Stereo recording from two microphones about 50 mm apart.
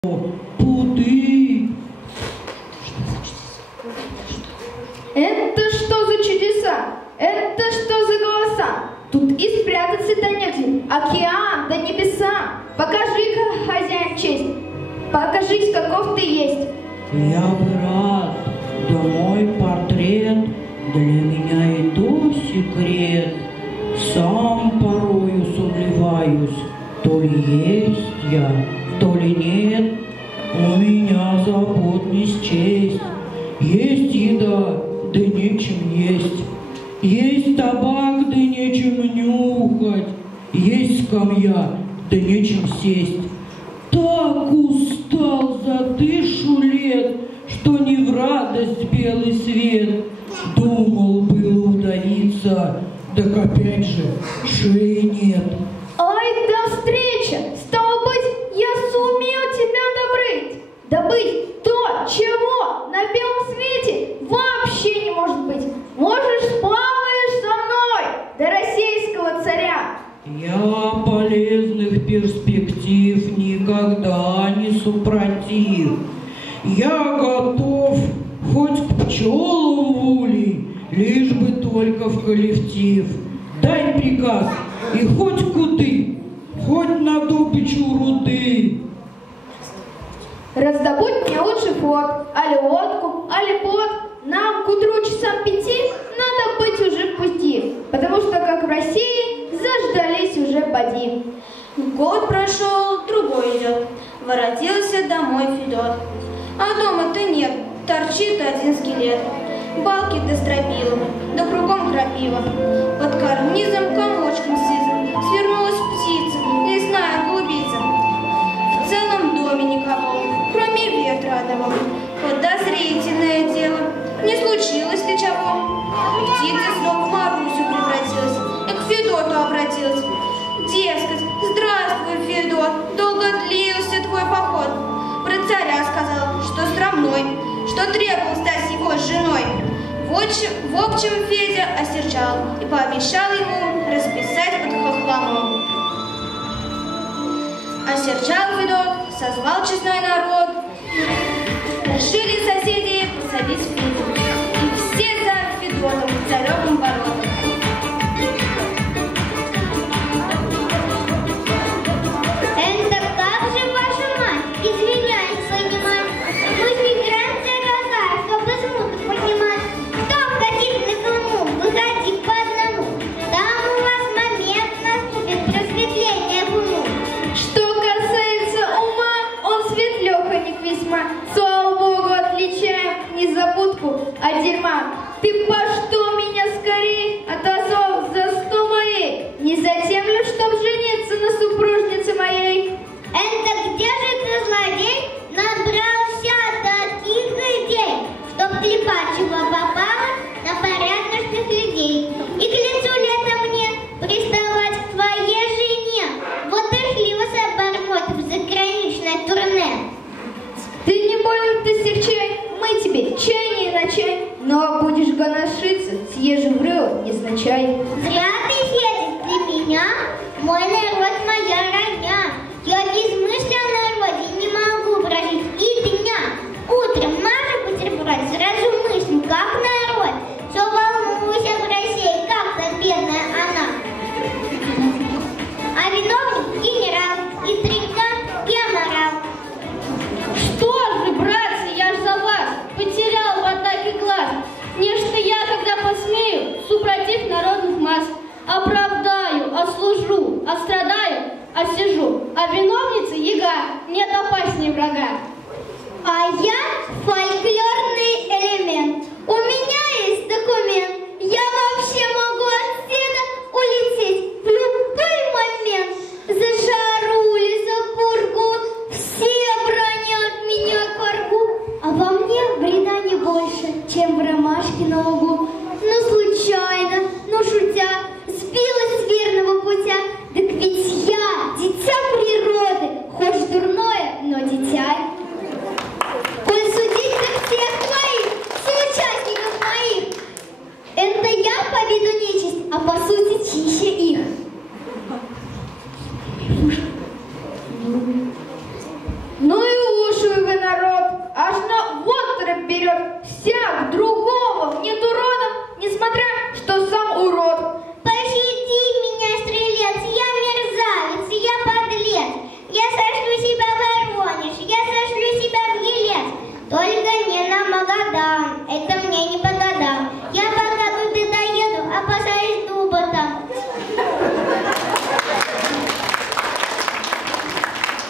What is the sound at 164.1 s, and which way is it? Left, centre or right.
Music, left.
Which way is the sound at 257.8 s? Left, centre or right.
Left.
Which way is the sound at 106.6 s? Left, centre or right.
Left.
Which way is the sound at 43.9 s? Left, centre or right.
Left.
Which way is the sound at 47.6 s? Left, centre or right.
Left.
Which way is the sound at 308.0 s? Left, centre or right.
Left.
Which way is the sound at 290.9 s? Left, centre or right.
Left.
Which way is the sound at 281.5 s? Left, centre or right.
Left.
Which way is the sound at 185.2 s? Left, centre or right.
Left.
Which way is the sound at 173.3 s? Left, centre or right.
Left.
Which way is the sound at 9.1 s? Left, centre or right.
Left.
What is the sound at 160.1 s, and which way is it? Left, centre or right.
Music, left.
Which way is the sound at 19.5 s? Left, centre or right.
Left.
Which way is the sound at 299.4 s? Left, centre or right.
Left.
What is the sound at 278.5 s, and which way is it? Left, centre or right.
Child singing, left.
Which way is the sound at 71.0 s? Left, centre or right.
Left.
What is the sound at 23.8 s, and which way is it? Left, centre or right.
Music, left.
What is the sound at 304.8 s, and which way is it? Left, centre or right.
Singing, left.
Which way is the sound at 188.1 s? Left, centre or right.
Left.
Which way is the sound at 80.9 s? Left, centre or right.
Left.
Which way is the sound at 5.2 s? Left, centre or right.
Left.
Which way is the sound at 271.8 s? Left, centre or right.
Left.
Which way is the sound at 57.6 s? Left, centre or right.
Left.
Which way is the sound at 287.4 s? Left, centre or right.
Left.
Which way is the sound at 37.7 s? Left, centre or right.
Left.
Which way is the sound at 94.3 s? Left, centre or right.
Left.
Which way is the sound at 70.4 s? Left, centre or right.
Left.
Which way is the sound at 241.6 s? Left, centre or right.
Left.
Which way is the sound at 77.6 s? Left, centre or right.
Left.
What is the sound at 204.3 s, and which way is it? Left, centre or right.
Child singing, left.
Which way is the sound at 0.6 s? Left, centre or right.
Left.